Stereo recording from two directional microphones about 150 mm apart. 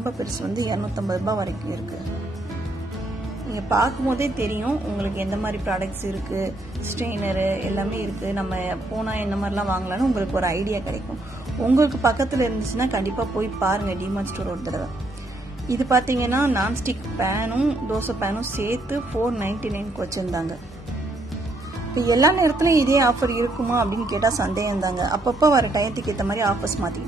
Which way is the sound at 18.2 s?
15° right (ahead or behind).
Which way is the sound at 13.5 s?
15° right (ahead or behind).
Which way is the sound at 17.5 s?
5° right (ahead or behind).